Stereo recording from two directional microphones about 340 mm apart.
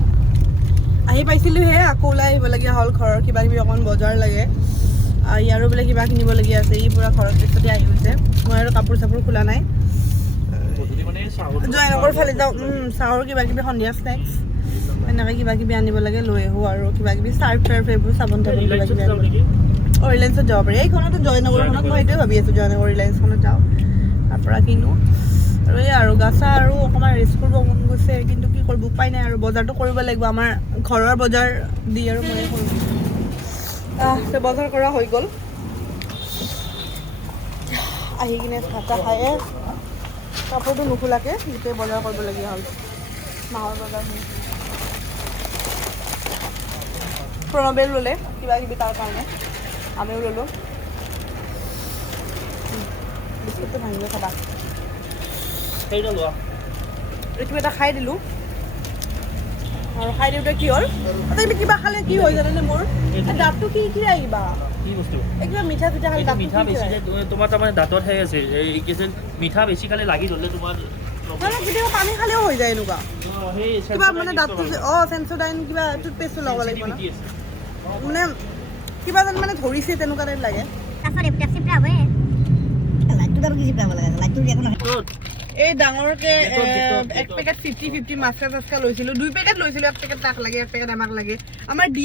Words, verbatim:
আহি পাইছিলোঁহে, আকৌ ওলাই আহিবলগীয়া হ'ল। ঘৰৰ কিবা কিবি অকণমান বজাৰ লাগে, ইয়াৰো বোলে কিবা কিনিবলগীয়া আছে। ই পূৰা ঘৰত পিছতে আহি গৈছে। মই আৰু কাপোৰ চাপোৰ খোলা নাই। জয়নগৰ ফালে যাওঁ, চাহৰ কিবা কিবি সন্ধিয়া স্নেক্স এনেকৈ কিবা কিবি আনিব লাগে, লৈ আহোঁ। আৰু কিবা কিবি চাৰ্ফ টাৰ্ফ এইবোৰ চাবোন তাবোন কিবা কিবি আনিব লাগে। অঁ ৰিলায়েন্সত যাব পাৰি। এইখনতো জয়নগৰখনত মই সেইটোৱে ভাবি আছোঁ, জয়নগৰ ৰিলায়েন্সখনত যাওঁ, তাৰপৰা কিনো। আৰু এই আৰু গাছা আৰু অকণমান ৰেষ্ট কৰিব মন গৈছে, কিন্তু কি কৰিব উপায় নাই আৰু। বজাৰটো কৰিব লাগিব, আমাৰ ঘৰৰ বজাৰ দি আৰু ময়ে কৰোঁ। বজাৰ কৰা হৈ গ'ল। আহি কিনে চাহ তাহ খাই কাপোৰটো নুখোলাকৈ গোটেই বজাৰ কৰিবলগীয়া হ'ল, মাহৰ বজাৰখিনি। প্ৰণৱে ল'লে কিবা কিবি তাৰ কাৰণে, আমিও ল'লোঁ। বিস্কুটটো ভাঙিব খাবা, এইটো এটা খাই দিলোঁ। আৰু খাই দিওঁতে কি হ'ল, তাতে কিবা খালে কি হয় জানেনে, মোৰ দাঁতটো কি কি আহিবা কি বস্তু কিবা মিঠা চিঠা খালে দাঁত মিঠা বেছি তোমাৰ তাৰমানে দাঁতত সেই আছে, এই কি আছিল মিঠা বেছি খালে লাগি ধৰিলে তোমাৰ মানে কেতিয়াবা পানী খালেও হৈ যায় এনেকুৱা কিবা মানে দাঁতটো। অঁ চেন্সোডাইন কিবা টুথপেষ্টটো ল'ব লাগিব না, মানে কিবা যেন মানে ধৰিছে তেনেকুৱা টাইপ লাগে। এই ডাঙৰকে এক পেকেট ফিফটি ফিফটি মাছকা চাছকা লৈছিলোঁ, দুই পেকেট লৈছিলোঁ। এক পেকেট তাক লাগে, এক পেকেট আমাক লাগে। আমাৰ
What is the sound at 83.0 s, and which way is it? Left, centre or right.
Speech, centre.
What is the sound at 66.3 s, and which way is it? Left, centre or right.
Speech, left.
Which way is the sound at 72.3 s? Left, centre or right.
Centre.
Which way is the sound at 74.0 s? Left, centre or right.
Centre.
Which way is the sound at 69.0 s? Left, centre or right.
Left.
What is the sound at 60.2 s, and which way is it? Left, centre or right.
Speech, centre.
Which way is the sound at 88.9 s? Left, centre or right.
Centre.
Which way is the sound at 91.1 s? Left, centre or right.
Centre.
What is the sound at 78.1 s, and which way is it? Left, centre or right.
Speech, centre.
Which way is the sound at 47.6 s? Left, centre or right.
Centre.